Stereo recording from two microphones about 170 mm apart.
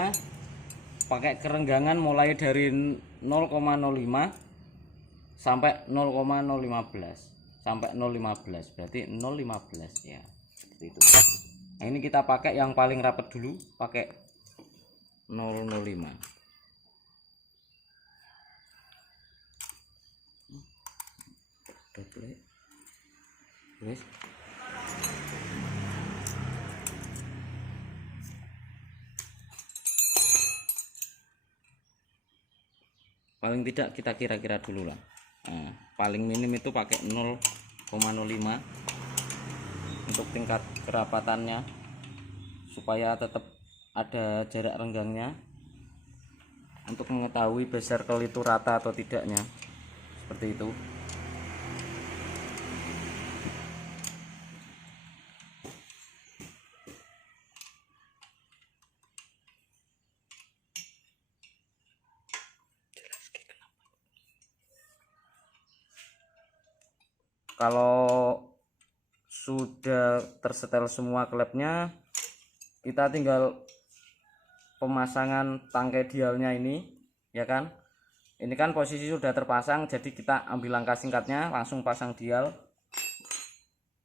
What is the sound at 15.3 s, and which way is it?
Speech, 65° left (ahead or behind).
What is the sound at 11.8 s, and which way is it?
Speech, 60° left (ahead or behind).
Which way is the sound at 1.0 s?
80° left.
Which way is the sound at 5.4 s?
70° left (ahead or behind).